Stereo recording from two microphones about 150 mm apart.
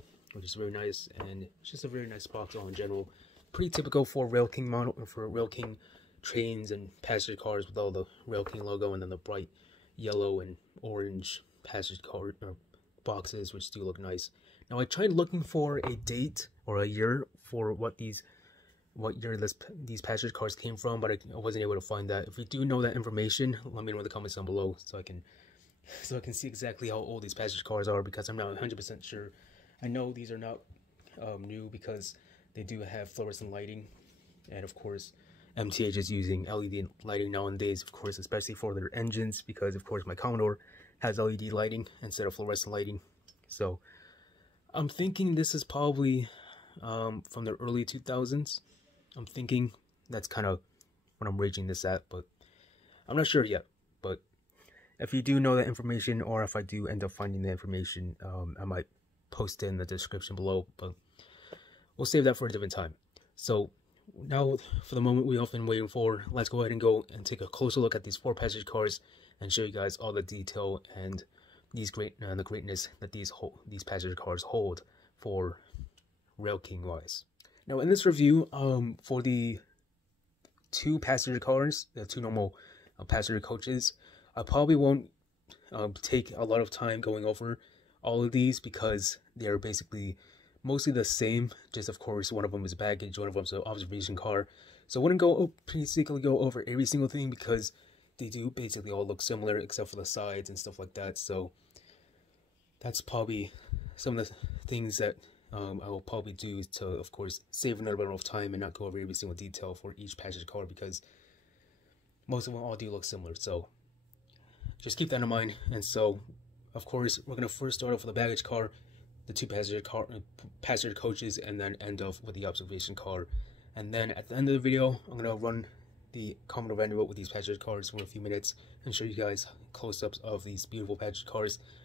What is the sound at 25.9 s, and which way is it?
Speech, 60° left (ahead or behind).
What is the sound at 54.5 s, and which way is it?
Speech, 10° left (ahead or behind).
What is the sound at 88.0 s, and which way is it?
Speech, 35° left (ahead or behind).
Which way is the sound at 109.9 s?
50° left (ahead or behind).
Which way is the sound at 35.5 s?
35° left (ahead or behind).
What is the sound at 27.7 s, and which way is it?
Speech, 25° left (ahead or behind).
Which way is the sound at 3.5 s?
35° left (ahead or behind).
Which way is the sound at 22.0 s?
25° left (ahead or behind).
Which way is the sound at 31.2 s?
70° left (ahead or behind).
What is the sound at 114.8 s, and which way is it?
Speech, 35° left (ahead or behind).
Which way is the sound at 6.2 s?
45° left (ahead or behind).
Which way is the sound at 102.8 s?
40° left (ahead or behind).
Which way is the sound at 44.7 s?
35° left (ahead or behind).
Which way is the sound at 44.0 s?
25° left (ahead or behind).